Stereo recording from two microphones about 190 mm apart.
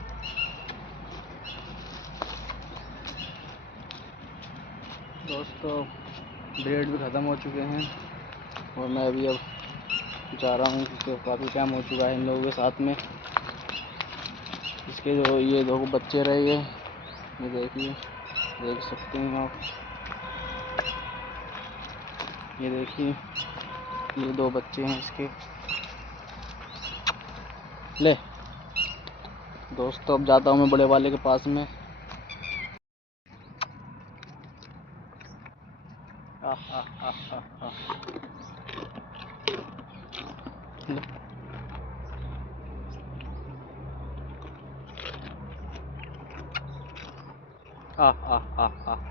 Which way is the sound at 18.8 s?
30° left (ahead or behind).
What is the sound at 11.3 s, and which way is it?
Speech, 35° left (ahead or behind).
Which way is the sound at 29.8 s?
20° left (ahead or behind).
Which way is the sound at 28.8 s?
55° right (ahead or behind).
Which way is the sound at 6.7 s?
50° left (ahead or behind).